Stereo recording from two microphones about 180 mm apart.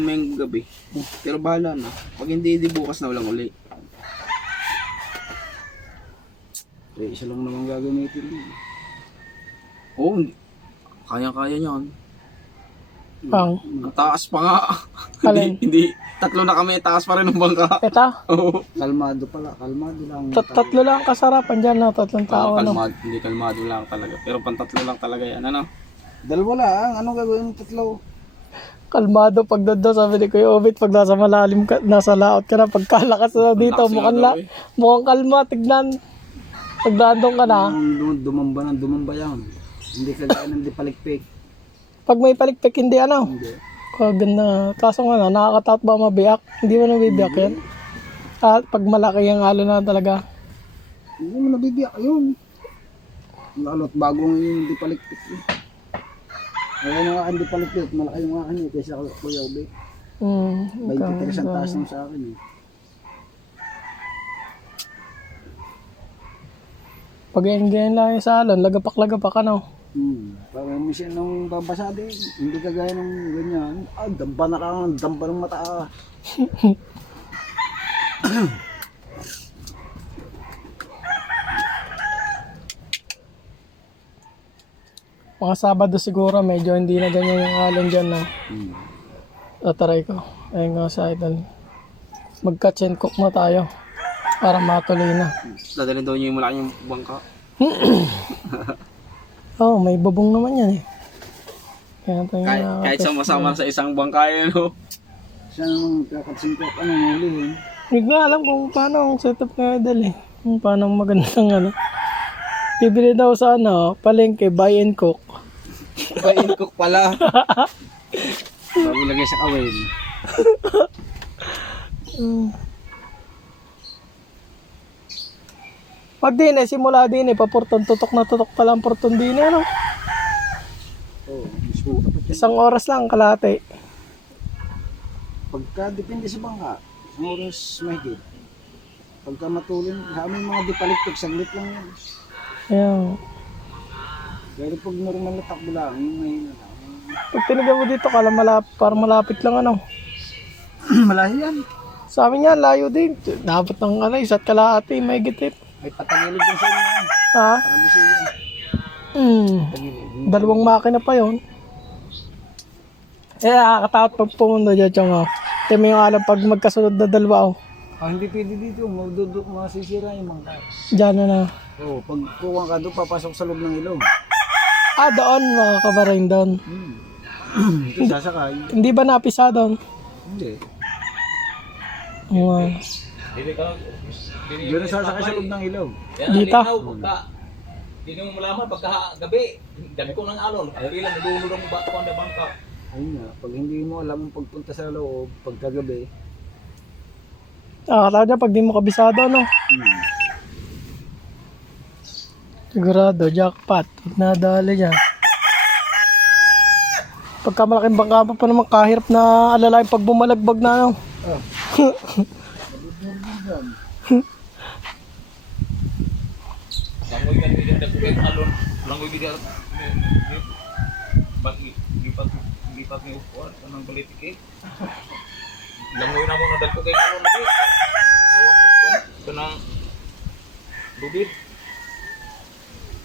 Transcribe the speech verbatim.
May gabi. Pero bahala na. Pag hindi, di bukas na walang uli. Eh, isa lang naman gagamitin. Oo, oh, kaya-kaya niyan. Pang? Ang taas pa nga. hindi, hindi, tatlo na kami, taas pa rin ng bangka. Ito? Oo. Kalmado pala, kalmado lang. Tat tatlo lang kasarapan dyan, no? Tatlong tao. Oh, kalmado, no? Hindi kalmado lang talaga. Pero pantatlo lang talaga yan, ano? Dalawa lang, ano gagawin ng tatlo? Kalmado pag doon, sabi ni Kuya Obit, pag nasa malalim ka, nasa laot ka na, pagkalakas na dito, mukhang, la, mukhang kalma, tignan. Pag dandong ka na. Dum dumamba na, dumamba yan. Hindi ka gaya ng di palikpik. Pag may palikpik, hindi ano? Hindi. Kaganda. Kaso nga na, nakakatakot ba mabiyak? Hindi mo nabibiyak yan? At pag malaki ang halo na talaga. Hindi mo nabibiyak yun. Lalot bagong yung di palikpik. Kaya na nga hindi palikpik, malaki yung akin eh, kaysa Kuya Obit. Hmm. twenty-three ang taas nung sa akin eh. Pag ganyan lang yung salon, lagapak-lagapak ano? Hmm. Pag minsan nung babasa din, hindi kagaya ng ganyan. Ah, damba na lang, damba ng mata. Mga Sabado siguro, medyo hindi na ganyan yung alon dyan na. Hmm. Tataray ko. Ayun nga sa idol. Mag-catch and cook na tayo. Para matuloy na. Dadalhin daw niyo yung malaki yung bangka. Oo, oh, may babong naman yan eh. Kaya tayo kahit, na kahit sama-sama sa isang bangka yun, no? Siya naman kakatsin ko, ano muli eh. Hindi ko alam kung paano ang setup nga idol eh. Kung paano magandang ano. Bibili daw sa ano, palengke, buy and cook. Buy and cook pala. Bago lagay sa kawin. Hmm. Pag din eh, simula din eh, paporton, tutok na tutok pala ang porton din eh, ano? Oo, mismo. Isang oras lang, kalahati. Pagka depende sa bangka, isang oras mahigit. Pagka matulin, sa aming mga dipalikpik, saglit lang yan. Ayan. Pero pag normal na takbo lang, yung mahina lang. Pag tinigyan mo dito, kala malap, parang malapit lang ano. Malayo yan. Sa amin yan, layo din. Dapat ng ano, isa't kalahati, may gitip. May patagilid din sa inyo yan. Ha? Parang bisi yan. Hmm. Dalawang makina pa yun. Eh, nakakatakot pag pumunta dyan, Chong. Oh. Ito mo yung alam pag magkasunod na dalawa. Oh. Ah, hindi pwede dito. Magduduk, masisira yung mga tayo. Diyan na na. Oo, pag kuwang ka doon, papasok sa loob ng ilog. Ah, doon, mga kabaring doon. Hmm. Ito sasakay. Hindi ba napisa doon? Hindi. Wow. Hindi ka Diyan sasakay sa loob ng ilog. Dito? Hindi mo malaman pagka gabi. Dami ko ng alon. Ay lang, nalululong ang bato ang bangka. Ayun nga, pag hindi mo alam ang pagpunta sa loob, pagkagabi. Ah, katawa dyan pag di mo kabisado, no? Hmm. Sigurado, jackpot. Nadali dyan. Pagka malaking bangka pa pa naman kahirap na alalay pag bumalagbag na, no? Ah. Langoy kan bigyan dagdag alon, langoy bigyan bagi lipat lipat ni ukuan kanang politik eh. Langoy na mo na dagdag kay alon lagi. Hawak ko kanang bubid.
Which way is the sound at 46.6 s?
15° left (ahead or behind).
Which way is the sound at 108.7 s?
40° left (ahead or behind).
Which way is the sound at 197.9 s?
15° left (ahead or behind).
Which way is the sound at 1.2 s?
20° right (ahead or behind).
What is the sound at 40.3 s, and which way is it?
Speech, 20° left (ahead or behind).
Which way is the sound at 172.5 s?
20° right (ahead or behind).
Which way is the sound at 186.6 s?
10° left (ahead or behind).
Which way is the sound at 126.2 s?
25° left (ahead or behind).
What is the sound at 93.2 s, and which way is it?
Chicken, 25° left (ahead or behind).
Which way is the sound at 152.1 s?
25° left (ahead or behind).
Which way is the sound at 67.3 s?
20° left (ahead or behind).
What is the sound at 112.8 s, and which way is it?
Speech, 5° left (ahead or behind).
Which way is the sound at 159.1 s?
15° left (ahead or behind).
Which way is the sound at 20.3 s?
30° left (ahead or behind).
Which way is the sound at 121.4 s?
20° left (ahead or behind).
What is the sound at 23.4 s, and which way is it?
Speech, 25° right (ahead or behind).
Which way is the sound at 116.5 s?
30° right (ahead or behind).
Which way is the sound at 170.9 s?
25° left (ahead or behind).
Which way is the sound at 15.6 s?
25° right (ahead or behind).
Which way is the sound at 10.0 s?
25° right (ahead or behind).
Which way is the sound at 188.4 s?
60° left (ahead or behind).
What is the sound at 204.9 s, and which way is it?
Chicken, 50° right (ahead or behind).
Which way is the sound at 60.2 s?
20° left (ahead or behind).